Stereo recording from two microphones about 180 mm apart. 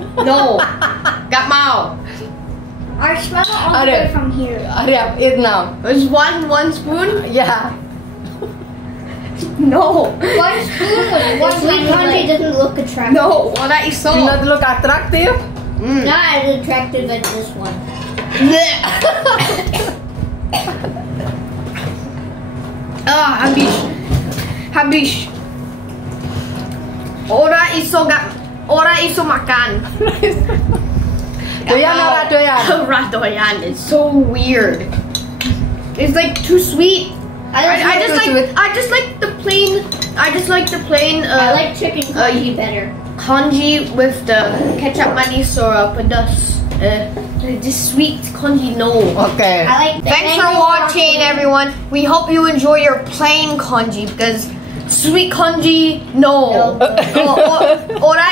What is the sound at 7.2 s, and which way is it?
A woman's voice, 20° left (ahead or behind).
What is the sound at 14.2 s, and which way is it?
A woman's voice, 20° left (ahead or behind).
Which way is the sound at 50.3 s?
5° right (ahead or behind).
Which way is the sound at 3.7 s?
25° left (ahead or behind).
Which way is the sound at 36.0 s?
10° right (ahead or behind).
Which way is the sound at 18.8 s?
25° left (ahead or behind).